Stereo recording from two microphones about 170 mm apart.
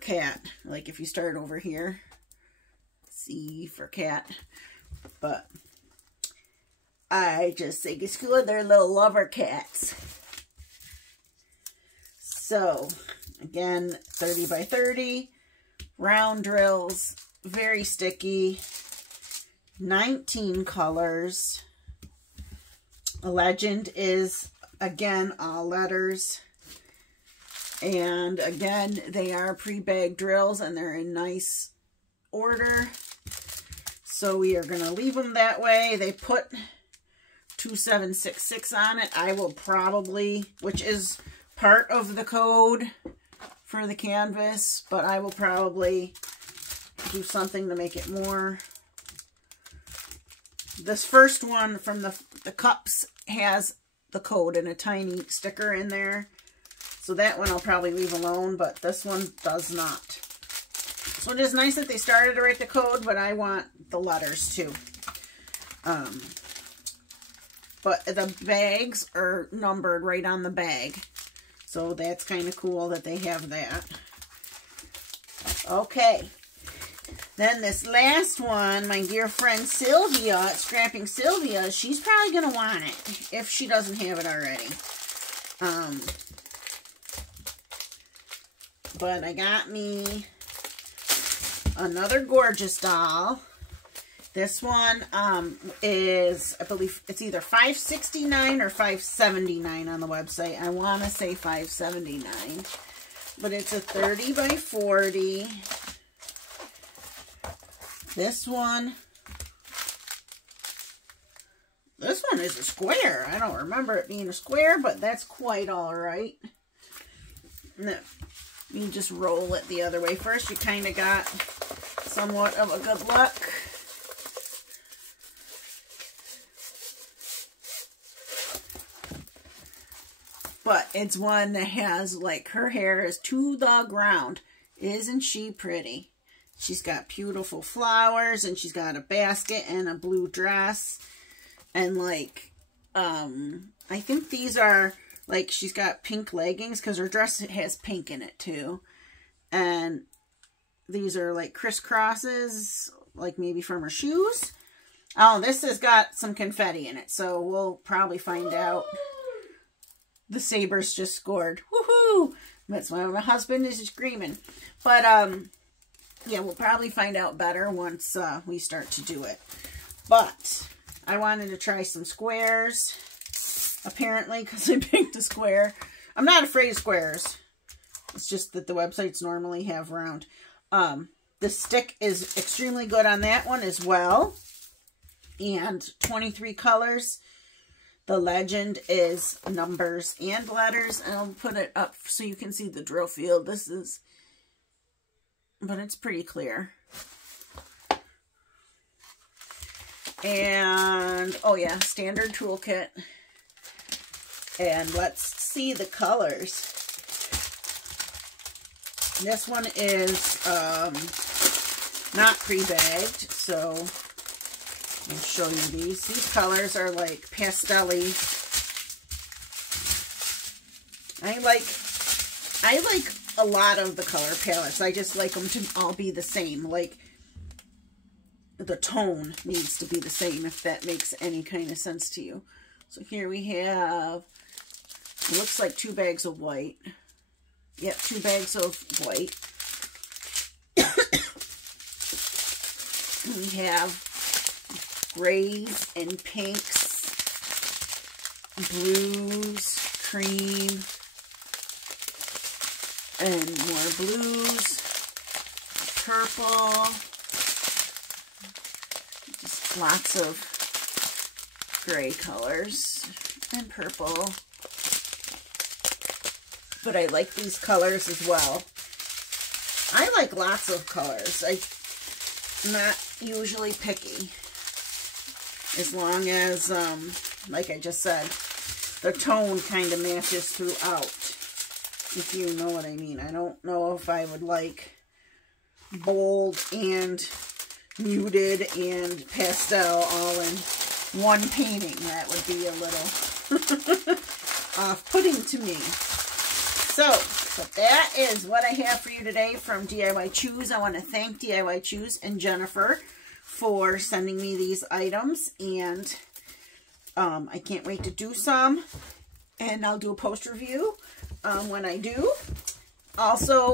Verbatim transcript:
cat. Like if you start over here, C for cat. But I just think it's cool. They're little lover cats. So again, thirty by thirty, round drills, very sticky, nineteen colors. A legend is, again, all letters. And again, they are pre-bagged drills and they're in nice order. So we are going to leave them that way. They put two seven six six on it. I will probably, which is part of the code for the canvas, but I will probably do something to make it more. This first one from the, the cups has the code and a tiny sticker in there. So that one I'll probably leave alone, but this one does not. So it is nice that they started to write the code, but I want the letters too. Um, but the bags are numbered right on the bag. So that's kind of cool that they have that. Okay. Then this last one, my dear friend Sylvia, Scrapping Sylvia, she's probably going to want it if she doesn't have it already. Um, but I got me another gorgeous doll. This one um, is, I believe, it's either five sixty-nine or five seventy-nine on the website. I want to say five seventy-nine, but it's a thirty by forty. This one, this one is a square. I don't remember it being a square, but that's quite all right. Let me just roll it the other way first. You kind of got somewhat of a good look. But it's one that has, like, her hair is to the ground. Isn't she pretty? She's got beautiful flowers, and she's got a basket and a blue dress. And, like, um, I think these are, like, she's got pink leggings, because her dress has pink in it, too. And these are, like, crisscrosses, like, maybe from her shoes. Oh, this has got some confetti in it, so we'll probably find out the Sabres just scored. Woohoo! That's why my husband is screaming. But, um, yeah, we'll probably find out better once uh, we start to do it. But I wanted to try some squares, apparently, because I picked a square. I'm not afraid of squares. It's just that the websites normally have round. Um, the stick is extremely good on that one as well. And twenty-three colors. The legend is numbers and letters. And I'll put it up so you can see the drill field. This is, but it's pretty clear. And, oh yeah, standard toolkit. And let's see the colors. This one is um, not pre-bagged, so I'll show you these. These colors are like pastel-y. I like, I like a lot of the color palettes. I just like them to all be the same. Like, the tone needs to be the same, if that makes any kind of sense to you. So here we have, it looks like two bags of white. Yep, two bags of white. We have grays and pinks, blues, cream, and more blues, purple, just lots of gray colors, and purple. But I like these colors as well. I like lots of colors. I'm not usually picky. As long as, um, like I just said, the tone kind of matches throughout. If you know what I mean. I don't know if I would like bold and muted and pastel all in one painting. That would be a little off-putting to me. So, but that is what I have for you today from D I Y Choose. I want to thank D I Y Choose and Jennifer for sending me these items. And um, I can't wait to do some. And I'll do a post review um, when I do. Also,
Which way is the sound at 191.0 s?
60° left (ahead or behind).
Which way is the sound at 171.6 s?
40° left (ahead or behind).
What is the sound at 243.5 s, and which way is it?
Speech, 60° left (ahead or behind).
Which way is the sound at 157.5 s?
45° left (ahead or behind).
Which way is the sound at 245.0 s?
45° left (ahead or behind).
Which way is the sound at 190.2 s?
50° left (ahead or behind).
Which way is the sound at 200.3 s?
50° left (ahead or behind).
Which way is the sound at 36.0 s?
50° left (ahead or behind).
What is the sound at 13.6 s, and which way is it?
Speech, 45° left (ahead or behind).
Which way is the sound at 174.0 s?
35° left (ahead or behind).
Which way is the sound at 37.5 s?
55° left (ahead or behind).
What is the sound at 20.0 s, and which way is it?
Speech, 35° left (ahead or behind).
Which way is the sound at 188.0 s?
40° left (ahead or behind).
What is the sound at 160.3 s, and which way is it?
Speech, 45° left (ahead or behind).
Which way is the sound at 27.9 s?
45° left (ahead or behind).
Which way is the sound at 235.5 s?
55° left (ahead or behind).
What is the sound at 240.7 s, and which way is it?
Cough, 45° left (ahead or behind).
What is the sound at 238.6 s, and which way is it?
Speech, 30° left (ahead or behind).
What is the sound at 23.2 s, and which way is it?
Speech, 35° left (ahead or behind).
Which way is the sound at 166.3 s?
50° left (ahead or behind).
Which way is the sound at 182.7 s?
35° left (ahead or behind).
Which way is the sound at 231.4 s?
50° left (ahead or behind).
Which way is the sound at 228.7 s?
45° left (ahead or behind).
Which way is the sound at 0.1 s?
50° left (ahead or behind).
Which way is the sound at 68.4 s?
55° left (ahead or behind).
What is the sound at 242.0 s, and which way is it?
Crumpling, 25° left (ahead or behind).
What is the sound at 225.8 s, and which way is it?
Speech, 55° left (ahead or behind).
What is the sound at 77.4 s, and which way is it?
Speech, 55° left (ahead or behind).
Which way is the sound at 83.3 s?
50° left (ahead or behind).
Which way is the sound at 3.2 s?
55° left (ahead or behind).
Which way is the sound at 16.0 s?
50° left (ahead or behind).